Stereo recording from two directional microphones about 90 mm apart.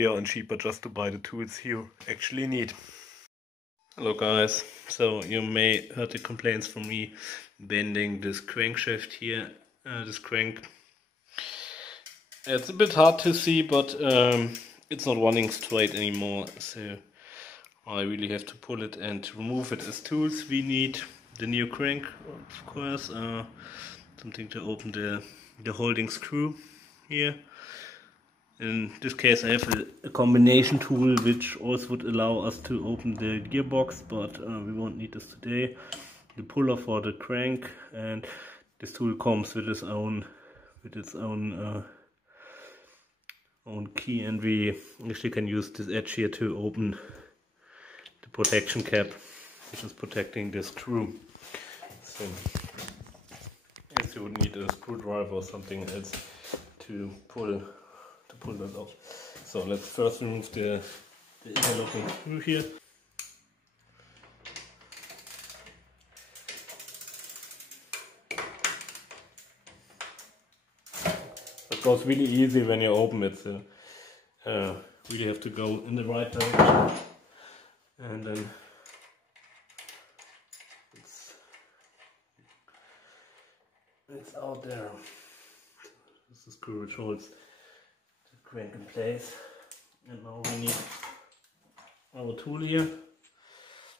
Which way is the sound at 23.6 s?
20° right (ahead or behind).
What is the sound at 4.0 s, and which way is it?
Speech, 10° right (ahead or behind).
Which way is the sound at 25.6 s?
25° right (ahead or behind).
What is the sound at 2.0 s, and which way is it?
Speech, 60° right (ahead or behind).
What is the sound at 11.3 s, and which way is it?
Snort, 10° right (ahead or behind).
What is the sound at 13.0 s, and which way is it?
Speech, 10° right (ahead or behind).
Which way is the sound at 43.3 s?
25° right (ahead or behind).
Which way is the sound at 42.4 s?
25° right (ahead or behind).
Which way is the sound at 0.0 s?
30° right (ahead or behind).